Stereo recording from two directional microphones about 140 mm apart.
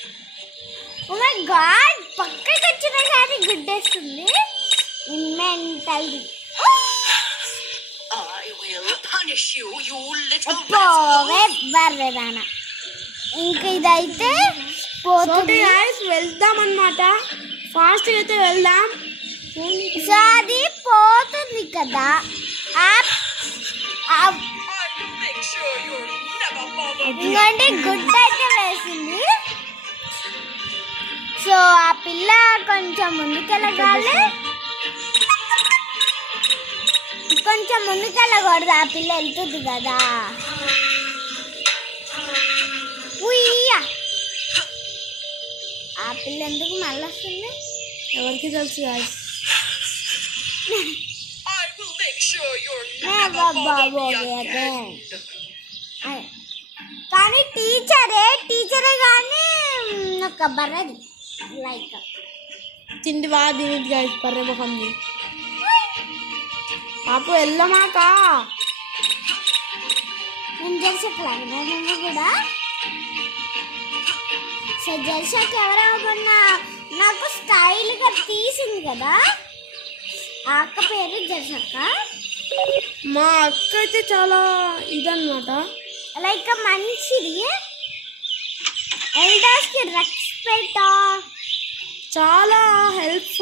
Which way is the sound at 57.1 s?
20° left (ahead or behind).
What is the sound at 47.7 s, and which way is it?
Music, 55° left (ahead or behind).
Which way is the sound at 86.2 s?
10° left (ahead or behind).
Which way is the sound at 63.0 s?
50° right (ahead or behind).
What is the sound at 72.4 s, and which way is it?
Music, 45° left (ahead or behind).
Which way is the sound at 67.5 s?
40° right (ahead or behind).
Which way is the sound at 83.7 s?
85° right.